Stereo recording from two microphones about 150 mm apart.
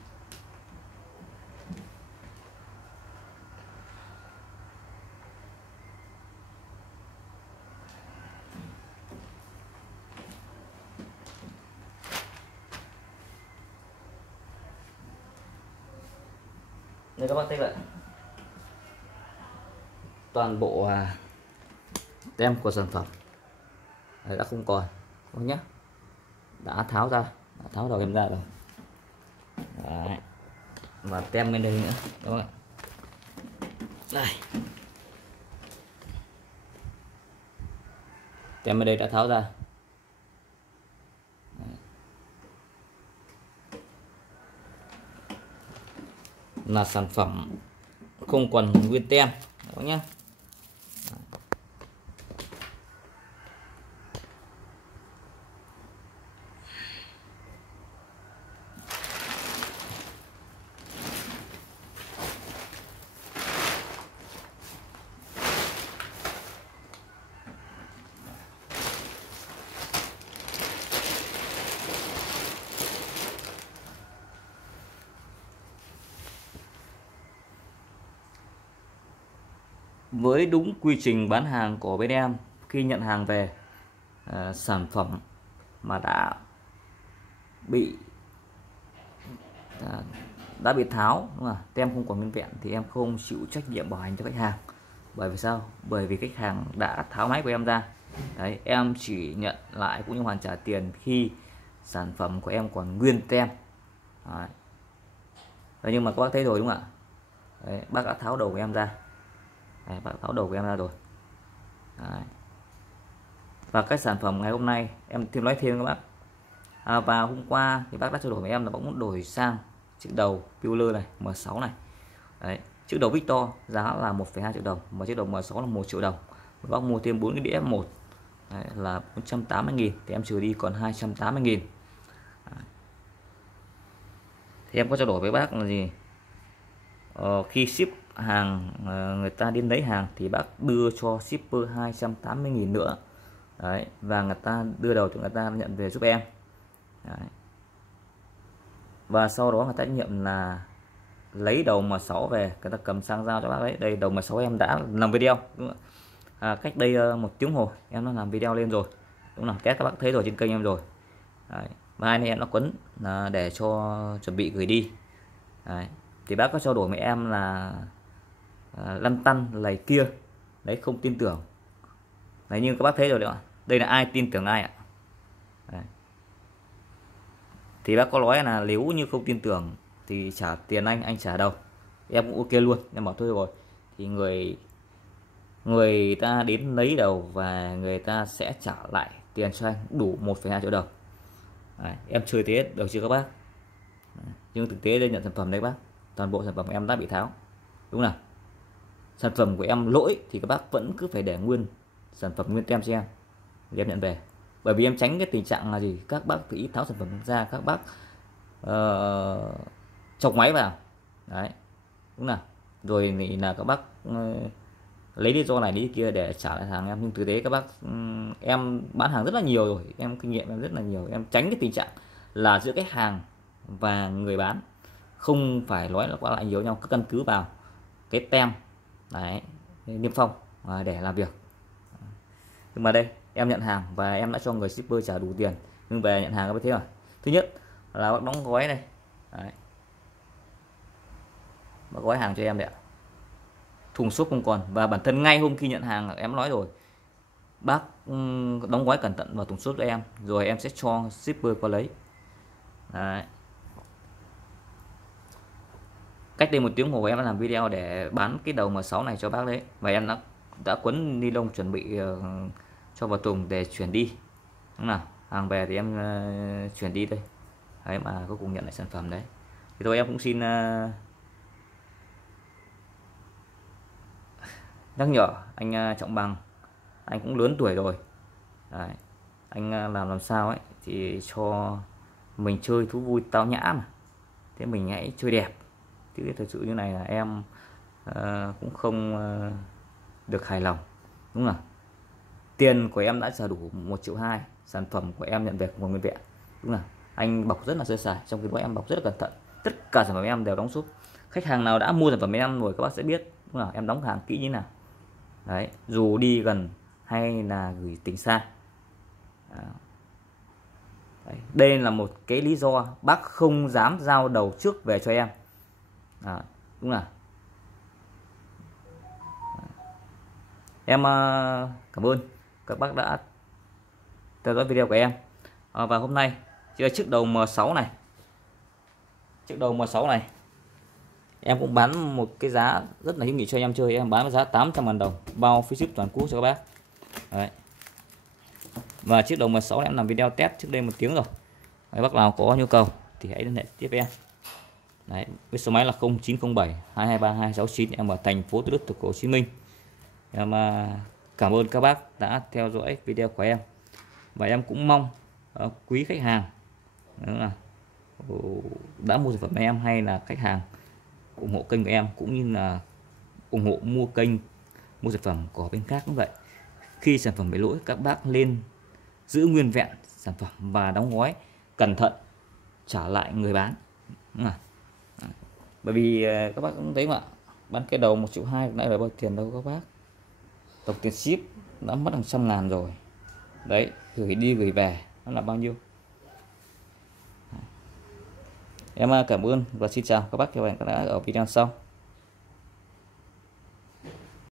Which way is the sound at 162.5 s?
5° left (ahead or behind).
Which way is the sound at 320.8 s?
20° left (ahead or behind).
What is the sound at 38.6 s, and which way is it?
Speech, 35° right (ahead or behind).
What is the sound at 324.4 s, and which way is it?
Speech, 15° left (ahead or behind).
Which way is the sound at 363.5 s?
85° right.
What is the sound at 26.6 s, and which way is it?
Speech, 25° left (ahead or behind).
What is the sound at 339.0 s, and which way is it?
Speech, 40° right (ahead or behind).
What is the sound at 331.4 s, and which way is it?
Speech, 35° right (ahead or behind).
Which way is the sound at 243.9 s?
5° right (ahead or behind).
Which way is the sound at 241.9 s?
10° right (ahead or behind).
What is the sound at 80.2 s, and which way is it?
Speech, centre (ahead or behind).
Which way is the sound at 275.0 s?
10° left (ahead or behind).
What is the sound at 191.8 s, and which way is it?
Speech, 55° left (ahead or behind).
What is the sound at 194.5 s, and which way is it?
Speech, 35° left (ahead or behind).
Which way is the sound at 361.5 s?
70° right (ahead or behind).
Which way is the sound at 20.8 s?
85° left.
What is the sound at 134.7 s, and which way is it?
Speech, 5° left (ahead or behind).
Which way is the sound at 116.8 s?
15° left (ahead or behind).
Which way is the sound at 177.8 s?
10° left (ahead or behind).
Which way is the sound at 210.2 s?
30° left (ahead or behind).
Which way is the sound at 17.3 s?
15° left (ahead or behind).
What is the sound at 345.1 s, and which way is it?
Speech, 45° right (ahead or behind).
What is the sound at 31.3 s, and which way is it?
Speech, 25° right (ahead or behind).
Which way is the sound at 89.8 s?
20° left (ahead or behind).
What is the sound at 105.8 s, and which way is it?
Speech, 15° left (ahead or behind).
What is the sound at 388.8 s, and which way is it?
Speech, 30° right (ahead or behind).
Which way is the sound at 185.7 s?
30° left (ahead or behind).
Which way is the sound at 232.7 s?
20° left (ahead or behind).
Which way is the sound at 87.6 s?
20° left (ahead or behind).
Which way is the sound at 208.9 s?
35° left (ahead or behind).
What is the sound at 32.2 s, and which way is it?
Speech, 50° right (ahead or behind).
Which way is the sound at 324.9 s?
10° left (ahead or behind).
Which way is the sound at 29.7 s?
50° left (ahead or behind).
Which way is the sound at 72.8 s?
40° left (ahead or behind).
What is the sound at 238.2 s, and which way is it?
Speech, 10° left (ahead or behind).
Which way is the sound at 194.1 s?
20° left (ahead or behind).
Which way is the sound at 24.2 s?
25° left (ahead or behind).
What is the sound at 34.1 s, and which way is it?
Speech, 50° right (ahead or behind).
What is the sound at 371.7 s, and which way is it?
Speech, 40° right (ahead or behind).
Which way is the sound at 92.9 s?
15° left (ahead or behind).